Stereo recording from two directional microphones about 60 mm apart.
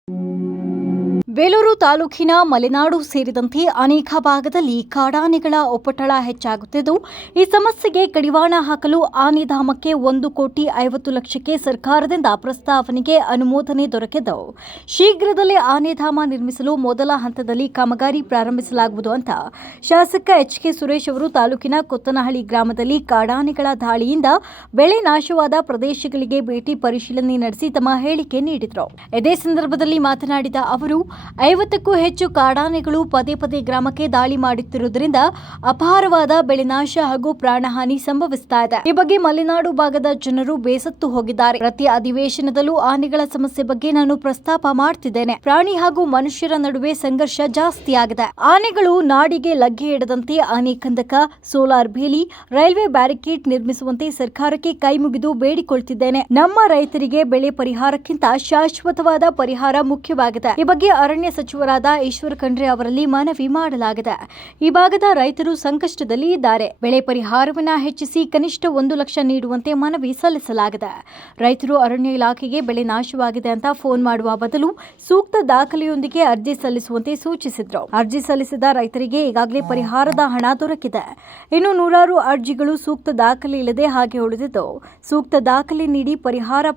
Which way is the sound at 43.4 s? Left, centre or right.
Centre.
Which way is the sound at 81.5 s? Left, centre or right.
Right.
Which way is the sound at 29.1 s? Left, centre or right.
Centre.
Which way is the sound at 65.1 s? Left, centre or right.
Centre.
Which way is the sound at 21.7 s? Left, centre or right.
Right.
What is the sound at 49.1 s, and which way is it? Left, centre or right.
A woman's voice, right.